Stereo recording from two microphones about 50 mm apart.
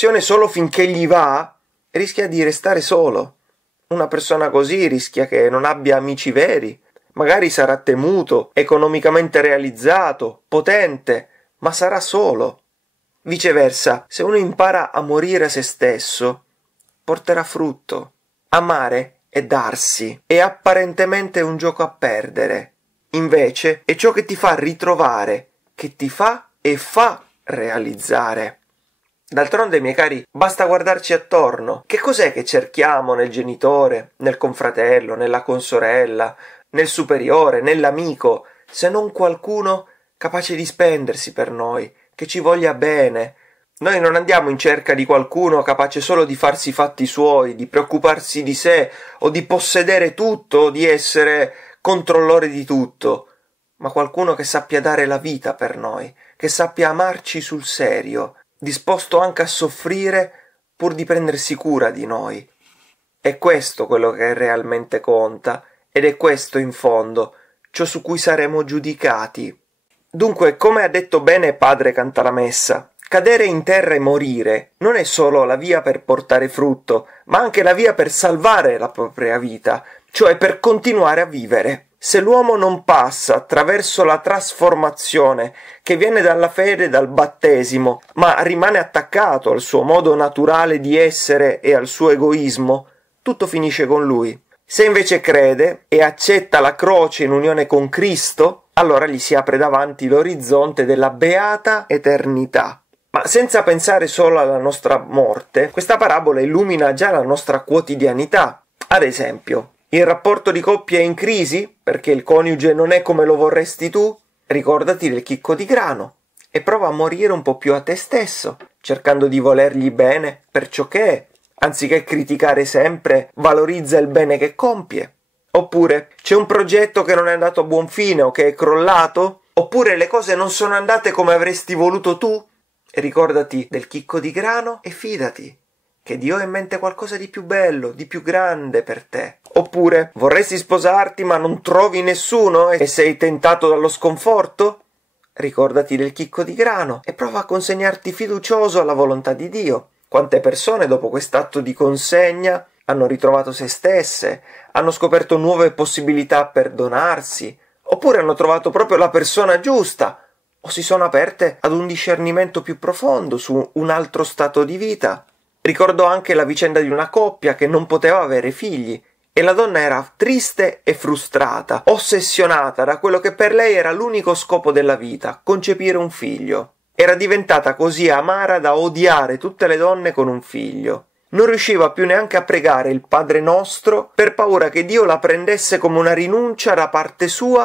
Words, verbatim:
solo finché gli va, rischia di restare solo. Una persona così rischia che non abbia amici veri. Magari sarà temuto, economicamente realizzato, potente, ma sarà solo. Viceversa, se uno impara a morire a se stesso, porterà frutto. Amare è darsi, è apparentemente un gioco a perdere. Invece è ciò che ti fa ritrovare, che ti fa e fa realizzare. D'altronde, miei cari, basta guardarci attorno. Che cos'è che cerchiamo nel genitore, nel confratello, nella consorella, nel superiore, nell'amico, se non qualcuno capace di spendersi per noi, che ci voglia bene? Noi non andiamo in cerca di qualcuno capace solo di farsi i fatti suoi, di preoccuparsi di sé o di possedere tutto, di essere controllore di tutto, ma qualcuno che sappia dare la vita per noi, che sappia amarci sul serio, disposto anche a soffrire pur di prendersi cura di noi. È questo quello che realmente conta, ed è questo in fondo ciò su cui saremo giudicati. Dunque, come ha detto bene padre Cantalamessa, cadere in terra e morire non è solo la via per portare frutto, ma anche la via per salvare la propria vita, cioè per continuare a vivere. Se l'uomo non passa attraverso la trasformazione che viene dalla fede e dal battesimo, ma rimane attaccato al suo modo naturale di essere e al suo egoismo, tutto finisce con lui. Se invece crede e accetta la croce in unione con Cristo, allora gli si apre davanti l'orizzonte della beata eternità. Ma senza pensare solo alla nostra morte, questa parabola illumina già la nostra quotidianità. Ad esempio, il rapporto di coppia è in crisi perché il coniuge non è come lo vorresti tu? Ricordati del chicco di grano e prova a morire un po' più a te stesso, cercando di volergli bene per ciò che è. Anziché criticare sempre, valorizza il bene che compie. Oppure c'è un progetto che non è andato a buon fine o che è crollato? Oppure le cose non sono andate come avresti voluto tu? Ricordati del chicco di grano e fidati che Dio ha in mente qualcosa di più bello, di più grande per te. Oppure vorresti sposarti ma non trovi nessuno e sei tentato dallo sconforto? Ricordati del chicco di grano e prova a consegnarti fiducioso alla volontà di Dio. Quante persone dopo quest'atto di consegna hanno ritrovato se stesse, hanno scoperto nuove possibilità a perdonarsi, oppure hanno trovato proprio la persona giusta, o si sono aperte ad un discernimento più profondo su un altro stato di vita. Ricordo anche la vicenda di una coppia che non poteva avere figli e la donna era triste e frustrata, ossessionata da quello che per lei era l'unico scopo della vita, concepire un figlio. Era diventata così amara da odiare tutte le donne con un figlio. Non riusciva più neanche a pregare il Padre Nostro per paura che Dio la prendesse come una rinuncia da parte sua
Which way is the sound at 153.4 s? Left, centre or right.
Centre.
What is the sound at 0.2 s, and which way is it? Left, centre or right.
Speech, centre.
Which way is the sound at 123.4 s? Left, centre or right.
Centre.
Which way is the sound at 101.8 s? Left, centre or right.
Centre.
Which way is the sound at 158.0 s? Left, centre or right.
Centre.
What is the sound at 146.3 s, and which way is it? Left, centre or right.
Speech, centre.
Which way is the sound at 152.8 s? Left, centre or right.
Centre.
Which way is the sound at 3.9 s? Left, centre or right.
Centre.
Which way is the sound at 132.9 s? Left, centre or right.
Centre.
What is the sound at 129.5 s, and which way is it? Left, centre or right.
Speech, centre.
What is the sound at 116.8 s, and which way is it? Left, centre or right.
Speech, centre.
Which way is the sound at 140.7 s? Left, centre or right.
Centre.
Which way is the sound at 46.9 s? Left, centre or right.
Centre.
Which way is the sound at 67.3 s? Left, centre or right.
Centre.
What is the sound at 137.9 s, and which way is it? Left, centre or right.
Speech, centre.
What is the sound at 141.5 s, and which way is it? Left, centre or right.
Speech, centre.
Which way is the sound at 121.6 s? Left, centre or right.
Centre.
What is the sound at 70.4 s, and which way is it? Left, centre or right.
A man's voice, centre.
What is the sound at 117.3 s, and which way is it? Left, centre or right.
Speech, centre.